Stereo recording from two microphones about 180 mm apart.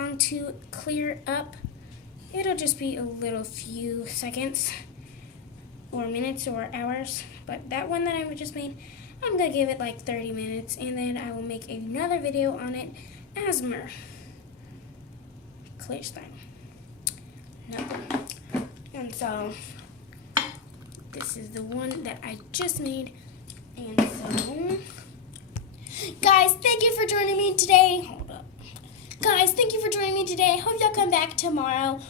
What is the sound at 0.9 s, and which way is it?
A woman's voice, 60° left (ahead or behind).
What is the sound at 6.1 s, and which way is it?
A woman's voice, 55° left (ahead or behind).